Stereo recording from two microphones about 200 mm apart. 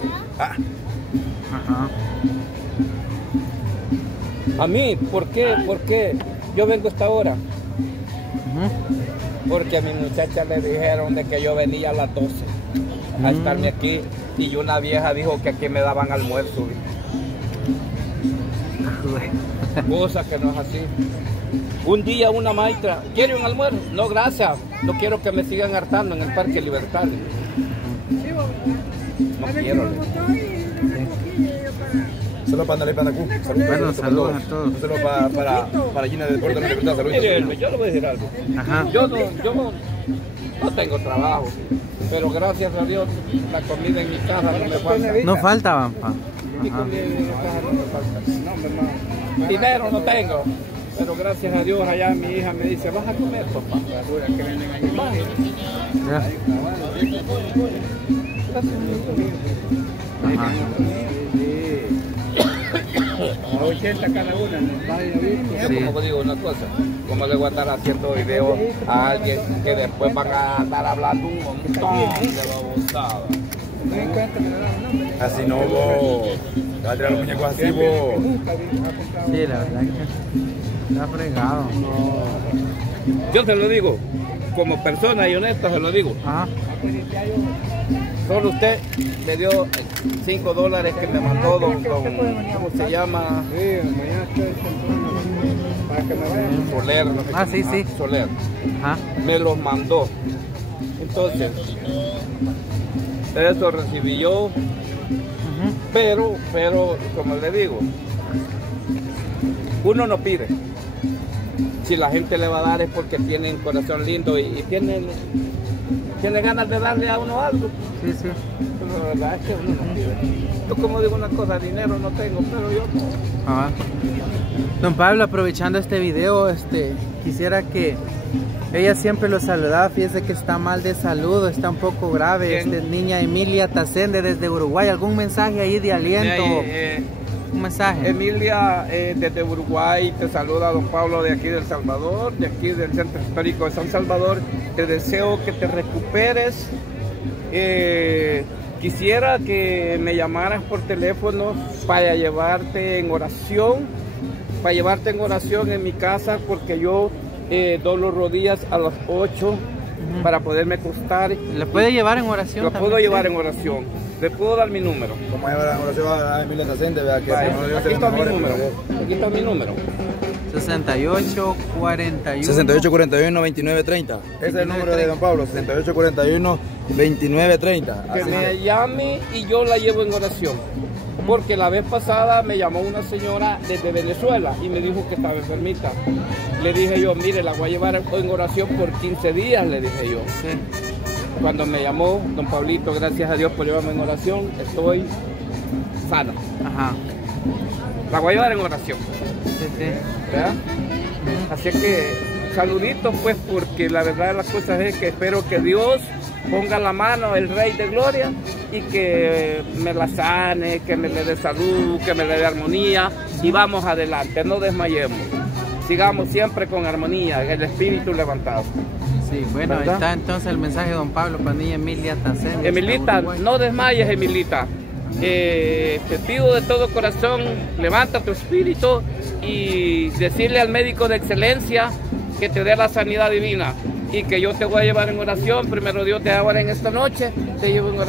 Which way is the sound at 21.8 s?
30° right (ahead or behind).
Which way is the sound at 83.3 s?
40° right (ahead or behind).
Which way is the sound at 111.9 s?
25° right (ahead or behind).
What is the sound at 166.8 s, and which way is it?
Speech, 25° left (ahead or behind).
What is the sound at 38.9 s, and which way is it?
A man's voice, 20° right (ahead or behind).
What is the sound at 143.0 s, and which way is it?
A man's voice, 10° right (ahead or behind).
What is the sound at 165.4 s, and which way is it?
Speech, 15° left (ahead or behind).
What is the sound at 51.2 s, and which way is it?
Speech, 30° right (ahead or behind).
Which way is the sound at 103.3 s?
15° right (ahead or behind).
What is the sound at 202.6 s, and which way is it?
Speech, 10° right (ahead or behind).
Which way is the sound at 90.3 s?
15° right (ahead or behind).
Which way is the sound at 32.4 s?
20° left (ahead or behind).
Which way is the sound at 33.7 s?
5° left (ahead or behind).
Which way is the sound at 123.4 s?
5° left (ahead or behind).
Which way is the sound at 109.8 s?
15° right (ahead or behind).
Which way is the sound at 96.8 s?
20° right (ahead or behind).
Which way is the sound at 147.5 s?
15° right (ahead or behind).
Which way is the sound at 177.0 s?
40° left (ahead or behind).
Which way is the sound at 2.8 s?
50° left (ahead or behind).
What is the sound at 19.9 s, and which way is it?
A man's voice, 30° right (ahead or behind).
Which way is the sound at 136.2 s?
5° right (ahead or behind).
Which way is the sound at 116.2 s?
20° right (ahead or behind).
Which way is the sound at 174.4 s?
10° left (ahead or behind).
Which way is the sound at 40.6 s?
25° right (ahead or behind).